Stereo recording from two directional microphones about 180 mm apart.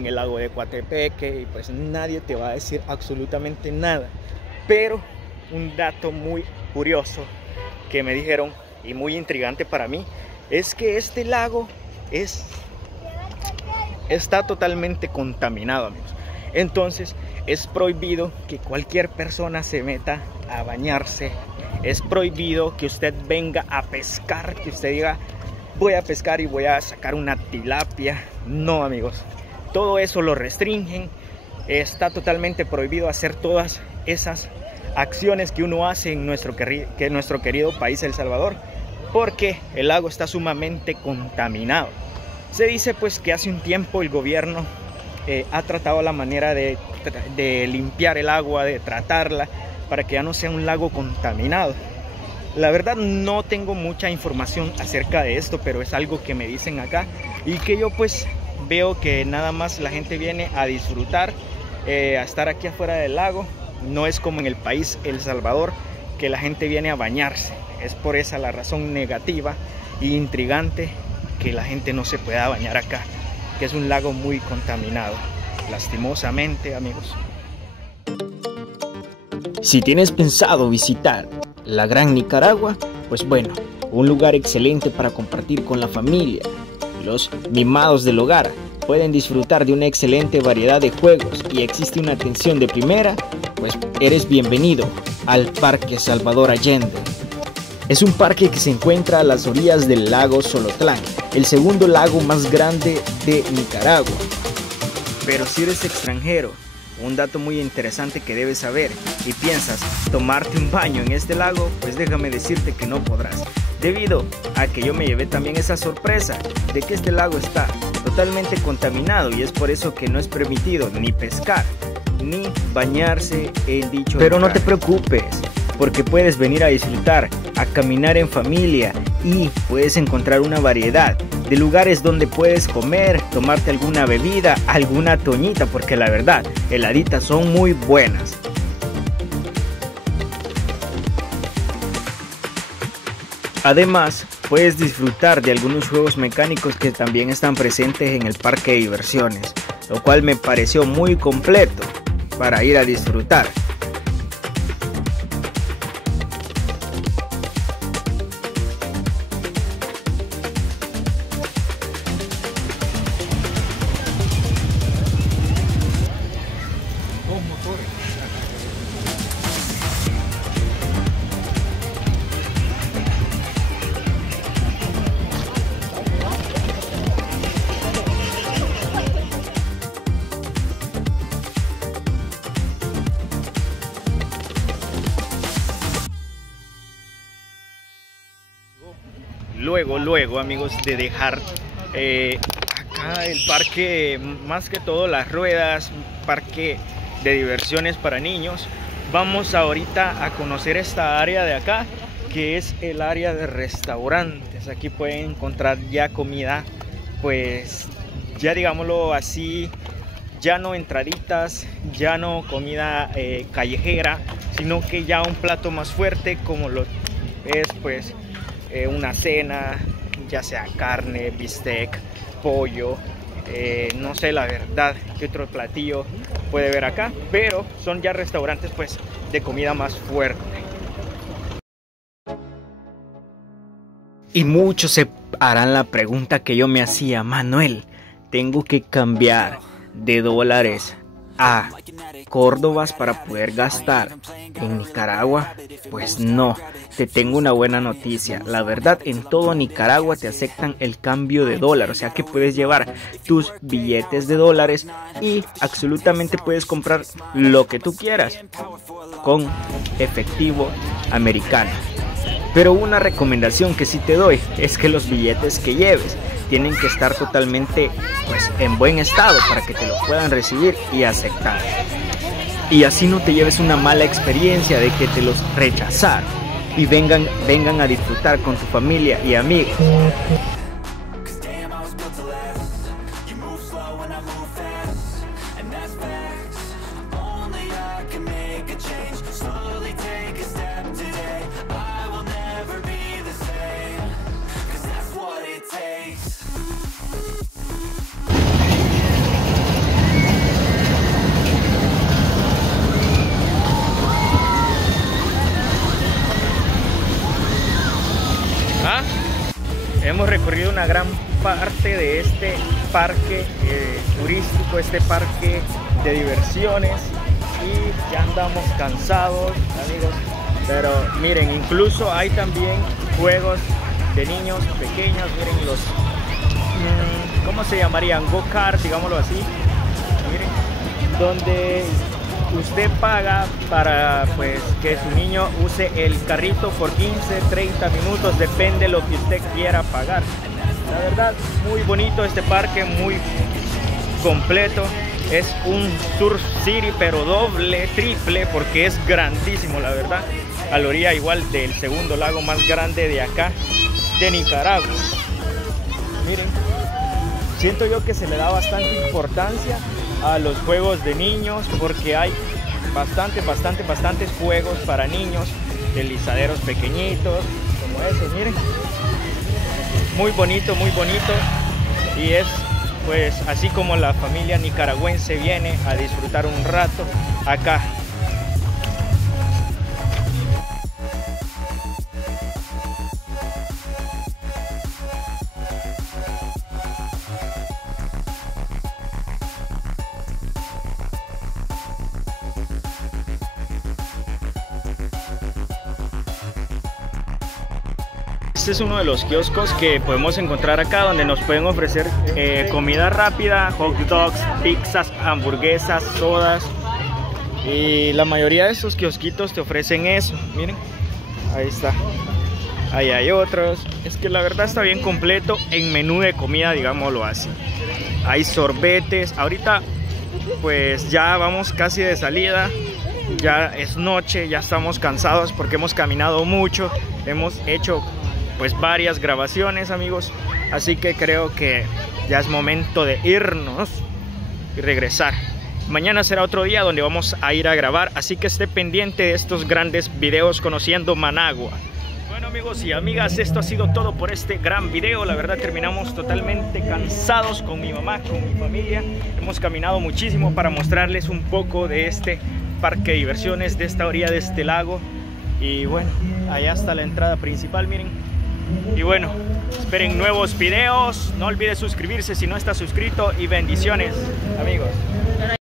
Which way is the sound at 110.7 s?
15° left (ahead or behind).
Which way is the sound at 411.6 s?
15° right (ahead or behind).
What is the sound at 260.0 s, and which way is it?
Speech, 15° left (ahead or behind).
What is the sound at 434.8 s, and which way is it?
Speech, 5° right (ahead or behind).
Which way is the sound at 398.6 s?
Centre (ahead or behind).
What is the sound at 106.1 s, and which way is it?
Speech, 15° left (ahead or behind).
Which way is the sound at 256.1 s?
15° left (ahead or behind).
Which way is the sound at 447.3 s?
Centre (ahead or behind).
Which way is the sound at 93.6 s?
35° left (ahead or behind).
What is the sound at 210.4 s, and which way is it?
Speech, centre (ahead or behind).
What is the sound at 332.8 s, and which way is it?
Speech, 10° left (ahead or behind).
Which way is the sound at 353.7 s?
55° right (ahead or behind).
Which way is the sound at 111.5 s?
Centre (ahead or behind).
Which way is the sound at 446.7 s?
20° left (ahead or behind).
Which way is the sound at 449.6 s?
Centre (ahead or behind).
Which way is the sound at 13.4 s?
10° right (ahead or behind).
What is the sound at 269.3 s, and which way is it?
A child's voice, 30° right (ahead or behind).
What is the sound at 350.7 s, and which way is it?
Speech, 5° right (ahead or behind).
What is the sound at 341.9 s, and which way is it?
Speech, 10° left (ahead or behind).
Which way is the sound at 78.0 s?
Centre (ahead or behind).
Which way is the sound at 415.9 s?
5° right (ahead or behind).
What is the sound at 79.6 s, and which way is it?
Speech, 30° left (ahead or behind).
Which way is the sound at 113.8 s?
15° left (ahead or behind).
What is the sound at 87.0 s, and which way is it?
Speech, 30° left (ahead or behind).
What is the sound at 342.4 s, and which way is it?
Speech, 10° right (ahead or behind).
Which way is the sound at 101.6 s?
Centre (ahead or behind).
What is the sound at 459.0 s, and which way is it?
Speech, centre (ahead or behind).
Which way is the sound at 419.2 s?
10° right (ahead or behind).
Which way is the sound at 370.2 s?
10° left (ahead or behind).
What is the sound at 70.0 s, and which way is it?
Speech, 15° right (ahead or behind).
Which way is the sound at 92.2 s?
30° left (ahead or behind).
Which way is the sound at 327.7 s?
10° left (ahead or behind).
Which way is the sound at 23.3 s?
10° right (ahead or behind).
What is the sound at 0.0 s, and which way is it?
Speech, 20° right (ahead or behind).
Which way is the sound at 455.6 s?
15° left (ahead or behind).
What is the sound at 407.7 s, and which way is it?
Speech, 25° right (ahead or behind).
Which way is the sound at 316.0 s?
15° right (ahead or behind).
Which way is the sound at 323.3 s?
15° left (ahead or behind).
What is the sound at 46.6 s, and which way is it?
Speech, 10° right (ahead or behind).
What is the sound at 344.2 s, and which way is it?
Speech, 10° right (ahead or behind).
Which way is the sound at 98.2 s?
25° left (ahead or behind).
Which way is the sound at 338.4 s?
10° left (ahead or behind).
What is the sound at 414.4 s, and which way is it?
Speech, 15° right (ahead or behind).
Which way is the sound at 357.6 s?
20° left (ahead or behind).